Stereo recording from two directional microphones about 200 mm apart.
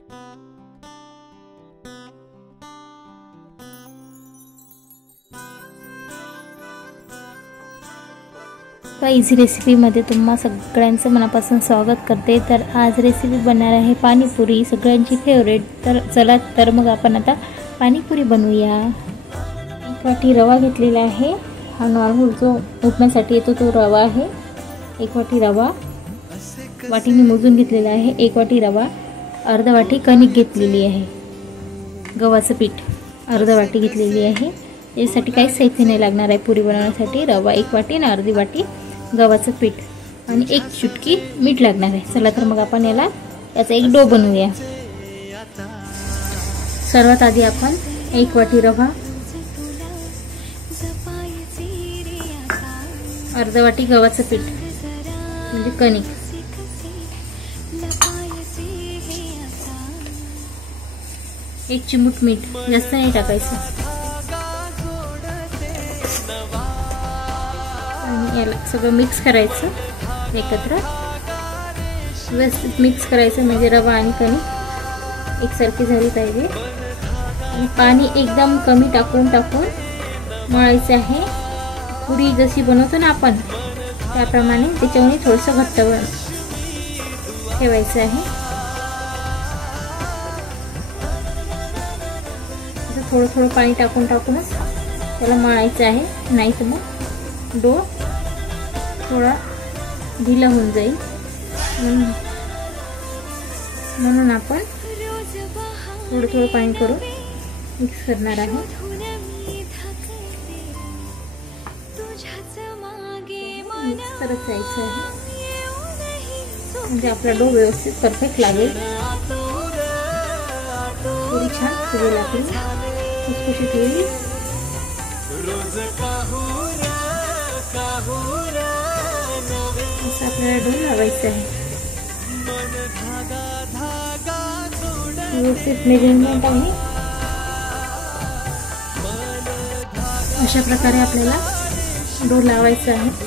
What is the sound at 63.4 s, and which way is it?
Music, centre (ahead or behind).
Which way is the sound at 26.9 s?
35° left (ahead or behind).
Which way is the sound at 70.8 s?
Centre (ahead or behind).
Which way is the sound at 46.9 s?
60° left (ahead or behind).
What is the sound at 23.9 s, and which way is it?
Speech, 20° left (ahead or behind).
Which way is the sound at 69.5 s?
Centre (ahead or behind).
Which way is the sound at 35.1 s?
40° left (ahead or behind).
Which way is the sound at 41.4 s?
35° left (ahead or behind).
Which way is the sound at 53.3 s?
60° left (ahead or behind).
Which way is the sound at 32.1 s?
35° left (ahead or behind).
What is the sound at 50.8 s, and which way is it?
Music, centre (ahead or behind).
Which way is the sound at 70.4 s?
Centre (ahead or behind).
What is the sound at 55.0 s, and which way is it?
Music, centre (ahead or behind).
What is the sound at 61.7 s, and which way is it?
A woman's voice, 60° left (ahead or behind).